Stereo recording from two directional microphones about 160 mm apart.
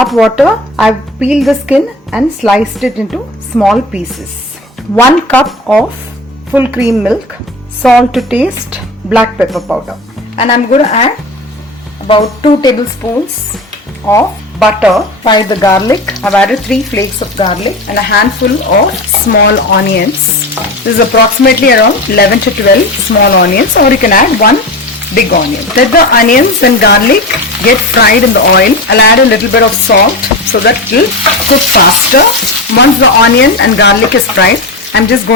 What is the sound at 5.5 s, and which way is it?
A woman's voice, centre (ahead or behind).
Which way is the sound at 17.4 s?
35° left (ahead or behind).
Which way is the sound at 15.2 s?
30° left (ahead or behind).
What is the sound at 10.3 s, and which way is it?
Speech, 40° left (ahead or behind).